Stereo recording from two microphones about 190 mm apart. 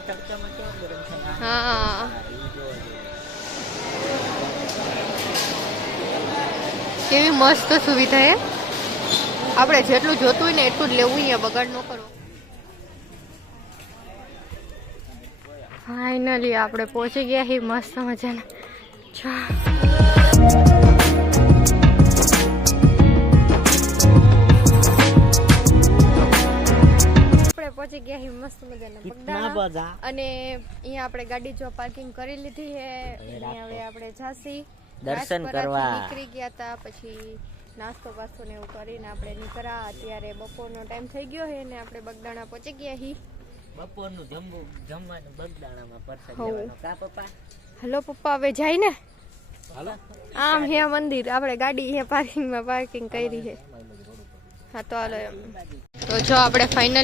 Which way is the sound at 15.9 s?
20° right (ahead or behind).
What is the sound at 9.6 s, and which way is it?
Speech, 15° right (ahead or behind).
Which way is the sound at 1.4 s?
5° right (ahead or behind).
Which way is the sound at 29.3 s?
30° right (ahead or behind).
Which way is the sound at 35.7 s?
20° right (ahead or behind).